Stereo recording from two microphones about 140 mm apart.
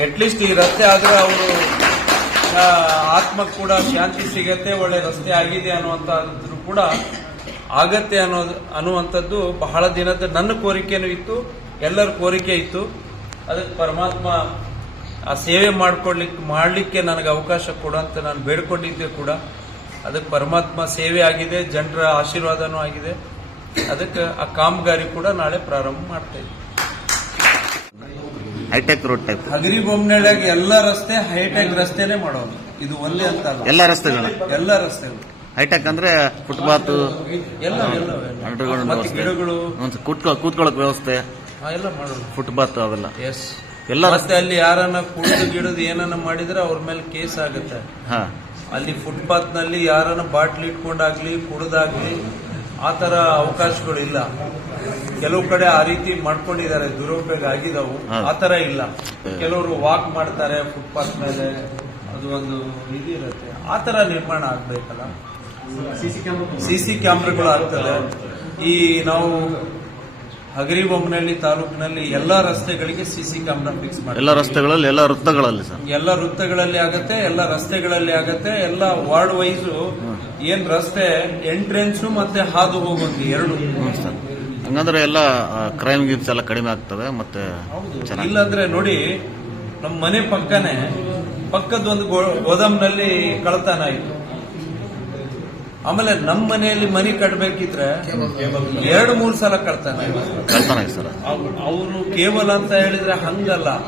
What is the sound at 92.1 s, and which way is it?
A man's voice, 15° right (ahead or behind).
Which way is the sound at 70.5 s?
15° right (ahead or behind).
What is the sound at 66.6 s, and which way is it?
A man's voice, 20° right (ahead or behind).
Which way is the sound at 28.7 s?
15° right (ahead or behind).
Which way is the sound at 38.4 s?
10° right (ahead or behind).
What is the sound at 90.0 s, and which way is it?
A man's voice, 10° right (ahead or behind).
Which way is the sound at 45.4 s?
Centre (ahead or behind).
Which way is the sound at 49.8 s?
15° right (ahead or behind).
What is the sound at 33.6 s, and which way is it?
A man's voice, 20° right (ahead or behind).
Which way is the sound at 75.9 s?
20° right (ahead or behind).